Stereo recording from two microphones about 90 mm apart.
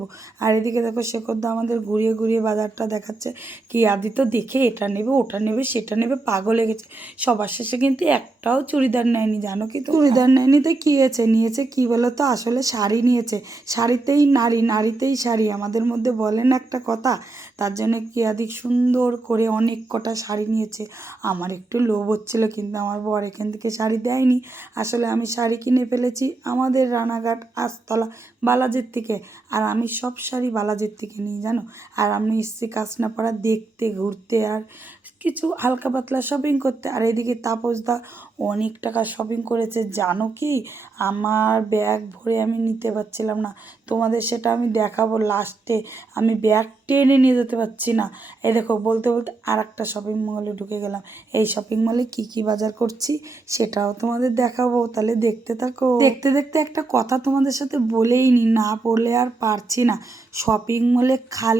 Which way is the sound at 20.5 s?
35° right (ahead or behind).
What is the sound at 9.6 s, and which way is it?
Speech, 45° right (ahead or behind).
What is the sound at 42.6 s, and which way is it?
Speech, 25° right (ahead or behind).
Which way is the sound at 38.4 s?
10° right (ahead or behind).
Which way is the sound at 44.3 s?
40° left (ahead or behind).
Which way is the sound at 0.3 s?
35° right (ahead or behind).